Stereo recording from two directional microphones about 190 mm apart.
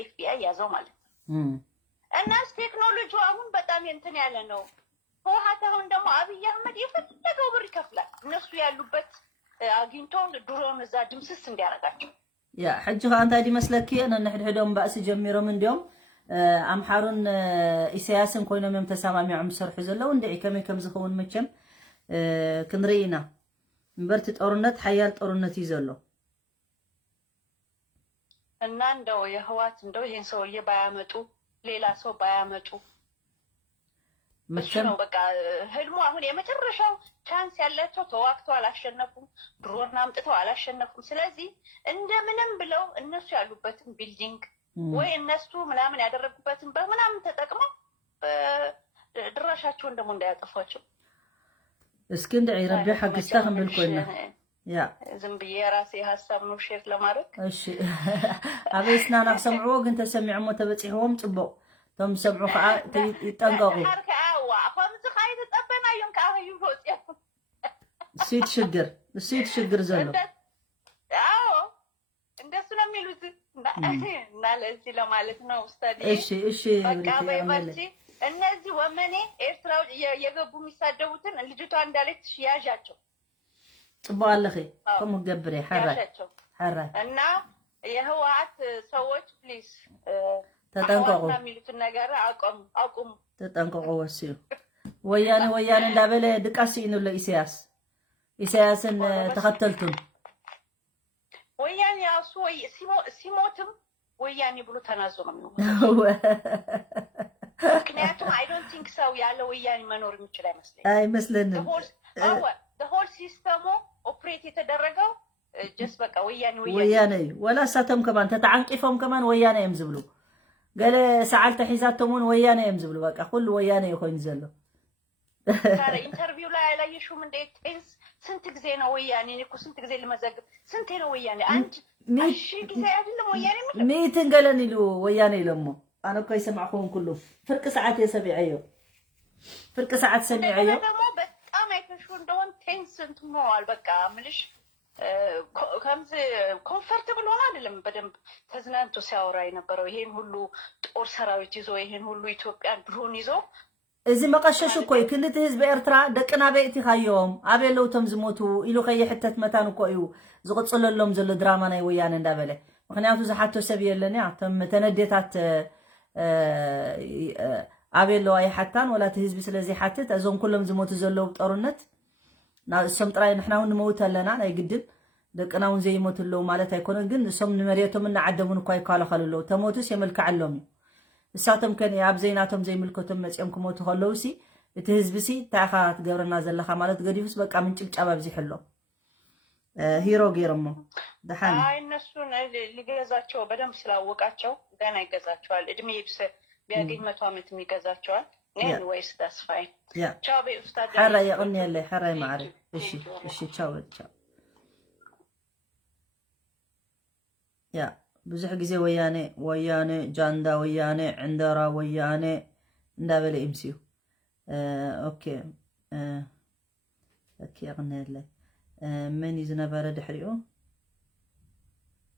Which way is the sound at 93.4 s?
Centre (ahead or behind).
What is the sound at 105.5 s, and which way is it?
Speech, 5° right (ahead or behind).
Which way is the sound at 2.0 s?
45° left (ahead or behind).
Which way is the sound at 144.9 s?
45° left (ahead or behind).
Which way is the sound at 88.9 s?
40° left (ahead or behind).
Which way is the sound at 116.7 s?
Centre (ahead or behind).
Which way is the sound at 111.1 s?
Centre (ahead or behind).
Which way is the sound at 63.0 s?
45° left (ahead or behind).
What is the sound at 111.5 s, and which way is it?
Speech, 40° left (ahead or behind).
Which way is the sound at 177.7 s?
10° right (ahead or behind).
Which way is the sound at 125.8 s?
45° left (ahead or behind).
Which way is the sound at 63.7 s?
45° left (ahead or behind).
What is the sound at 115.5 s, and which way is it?
A woman's voice, 45° left (ahead or behind).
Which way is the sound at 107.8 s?
45° left (ahead or behind).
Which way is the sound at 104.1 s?
45° left (ahead or behind).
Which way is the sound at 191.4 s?
40° left (ahead or behind).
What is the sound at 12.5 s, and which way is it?
Speech, 5° right (ahead or behind).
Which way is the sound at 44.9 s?
40° left (ahead or behind).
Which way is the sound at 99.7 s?
45° left (ahead or behind).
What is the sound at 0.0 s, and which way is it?
Speech, 45° left (ahead or behind).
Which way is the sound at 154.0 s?
10° right (ahead or behind).